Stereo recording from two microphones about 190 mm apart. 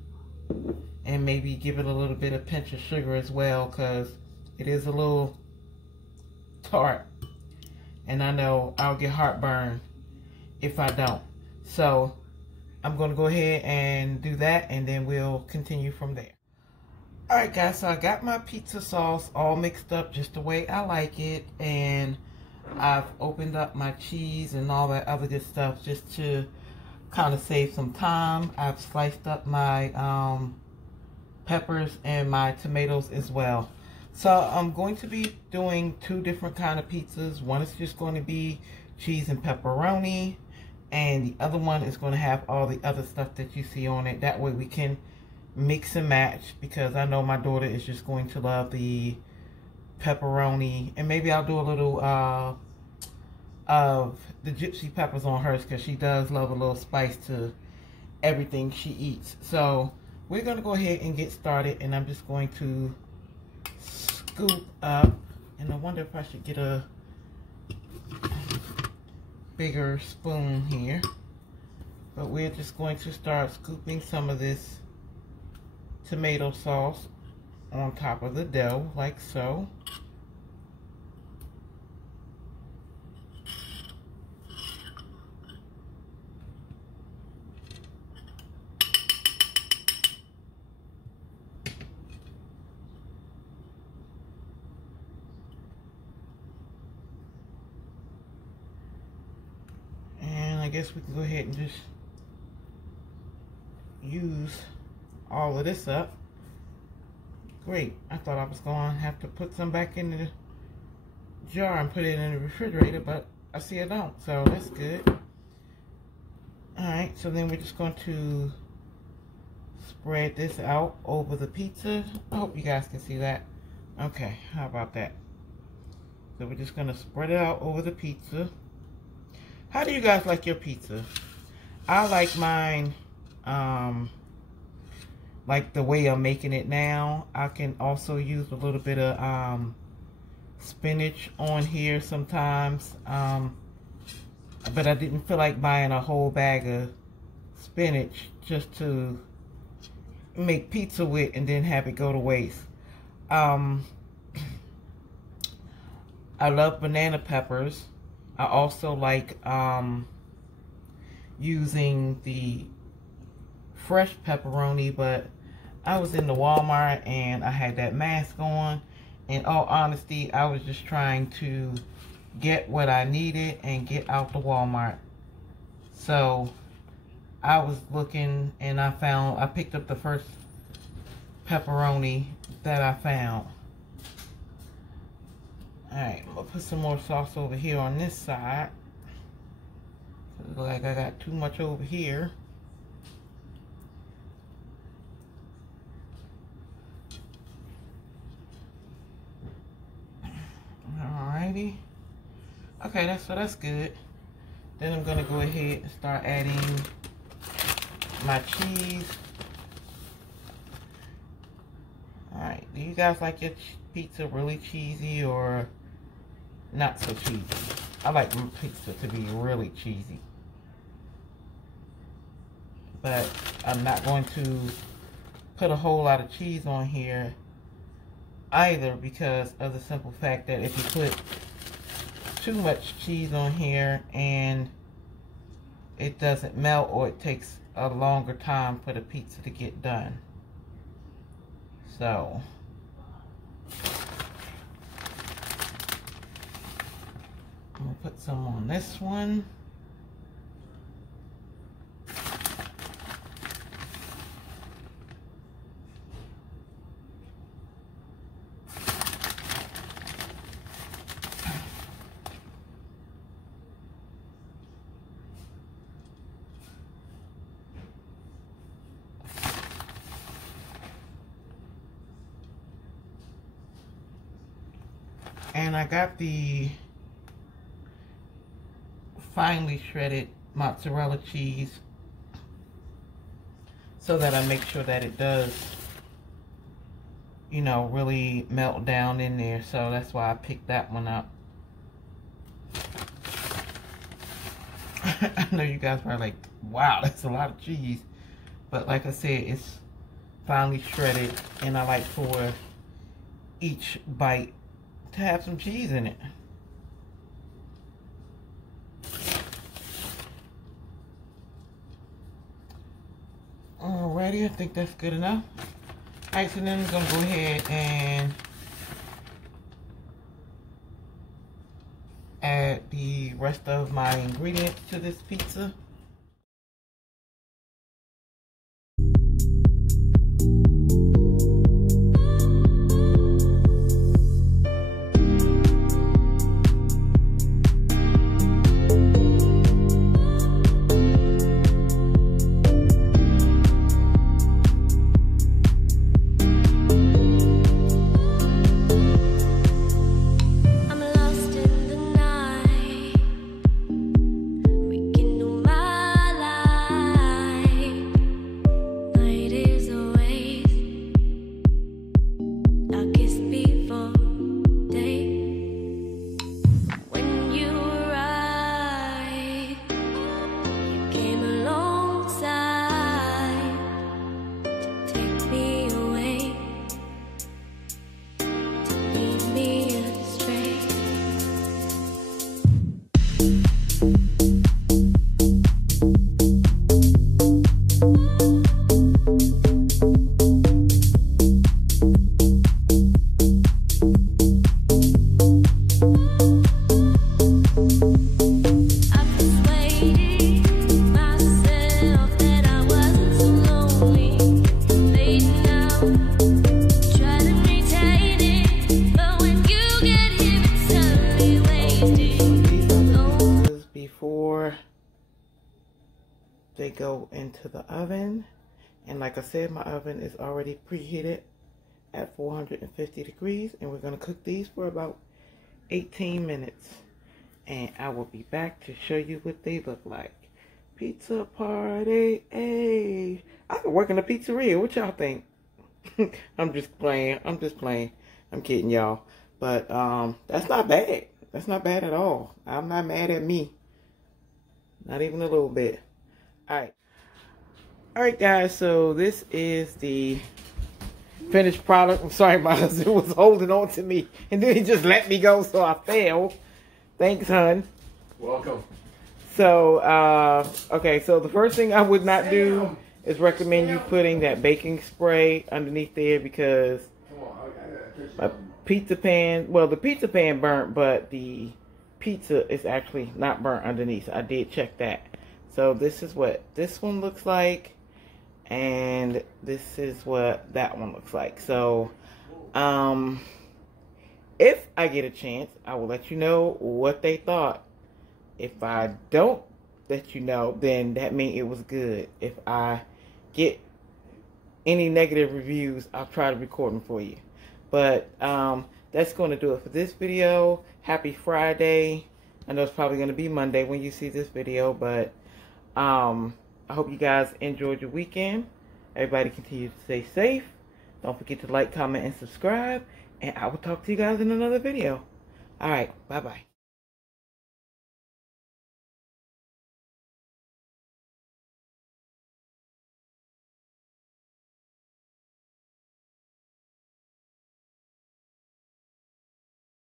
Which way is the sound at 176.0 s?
5° left (ahead or behind).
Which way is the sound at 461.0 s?
10° left (ahead or behind).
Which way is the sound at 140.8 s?
5° left (ahead or behind).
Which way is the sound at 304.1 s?
30° left (ahead or behind).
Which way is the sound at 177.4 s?
5° left (ahead or behind).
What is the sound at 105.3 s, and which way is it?
Speech, 15° left (ahead or behind).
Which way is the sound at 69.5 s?
20° left (ahead or behind).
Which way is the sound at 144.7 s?
5° left (ahead or behind).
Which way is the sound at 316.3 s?
Centre (ahead or behind).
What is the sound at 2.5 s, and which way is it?
Speech, 25° left (ahead or behind).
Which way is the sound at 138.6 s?
5° left (ahead or behind).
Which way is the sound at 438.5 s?
15° left (ahead or behind).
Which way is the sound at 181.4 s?
Centre (ahead or behind).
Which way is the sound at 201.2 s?
Centre (ahead or behind).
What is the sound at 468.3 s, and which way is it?
Speech, 5° left (ahead or behind).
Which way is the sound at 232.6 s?
25° left (ahead or behind).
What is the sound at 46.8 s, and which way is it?
Speech, 10° left (ahead or behind).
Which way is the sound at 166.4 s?
5° left (ahead or behind).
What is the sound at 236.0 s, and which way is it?
Speech, 25° left (ahead or behind).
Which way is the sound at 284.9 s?
30° left (ahead or behind).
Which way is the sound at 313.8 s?
20° left (ahead or behind).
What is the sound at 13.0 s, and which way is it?
Speech, 10° left (ahead or behind).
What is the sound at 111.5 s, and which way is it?
Speech, 10° left (ahead or behind).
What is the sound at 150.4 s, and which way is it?
Speech, 5° left (ahead or behind).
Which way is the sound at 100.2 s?
15° left (ahead or behind).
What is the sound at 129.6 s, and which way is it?
Speech, centre (ahead or behind).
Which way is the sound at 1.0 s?
25° left (ahead or behind).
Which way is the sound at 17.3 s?
20° left (ahead or behind).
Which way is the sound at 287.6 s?
30° left (ahead or behind).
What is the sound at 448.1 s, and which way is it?
Speech, 10° left (ahead or behind).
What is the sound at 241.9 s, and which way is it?
Speech, 30° left (ahead or behind).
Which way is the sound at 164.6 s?
15° right (ahead or behind).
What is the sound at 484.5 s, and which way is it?
Speech, 10° right (ahead or behind).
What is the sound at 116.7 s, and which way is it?
Speech, 20° left (ahead or behind).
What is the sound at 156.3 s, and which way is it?
Speech, centre (ahead or behind).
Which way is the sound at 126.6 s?
Centre (ahead or behind).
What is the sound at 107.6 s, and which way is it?
Speech, 15° left (ahead or behind).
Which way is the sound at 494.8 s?
10° right (ahead or behind).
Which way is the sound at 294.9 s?
Centre (ahead or behind).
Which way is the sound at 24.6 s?
15° left (ahead or behind).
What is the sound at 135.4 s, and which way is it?
Speech, centre (ahead or behind).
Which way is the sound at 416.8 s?
15° left (ahead or behind).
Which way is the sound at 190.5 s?
15° left (ahead or behind).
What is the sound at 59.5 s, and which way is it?
Speech, 20° left (ahead or behind).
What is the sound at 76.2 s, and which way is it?
Speech, 15° left (ahead or behind).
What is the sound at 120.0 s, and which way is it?
Speech, 15° left (ahead or behind).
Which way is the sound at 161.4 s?
15° right (ahead or behind).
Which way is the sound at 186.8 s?
25° left (ahead or behind).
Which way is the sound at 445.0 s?
20° left (ahead or behind).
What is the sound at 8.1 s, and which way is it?
Speech, 25° left (ahead or behind).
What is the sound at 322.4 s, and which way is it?
Speech, 5° left (ahead or behind).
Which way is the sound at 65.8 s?
25° left (ahead or behind).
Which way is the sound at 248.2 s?
Centre (ahead or behind).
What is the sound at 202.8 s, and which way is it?
A woman's voice, centre (ahead or behind).